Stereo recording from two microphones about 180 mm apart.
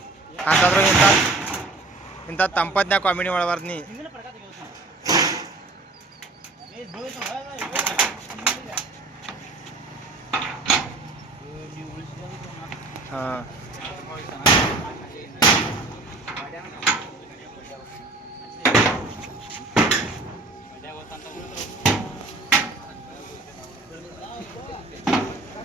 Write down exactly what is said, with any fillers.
ಅಂತಂದ್ರೆ ಇಂಥ ಇಂಥ ತಂಪತ್ನ ಕಾಮಿಡಿ ಮಾಡಬಾರ್ದು ನೀ. ಹಾಂ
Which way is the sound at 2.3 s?
10° left (ahead or behind).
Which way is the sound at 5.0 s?
20° right (ahead or behind).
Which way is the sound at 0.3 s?
5° left (ahead or behind).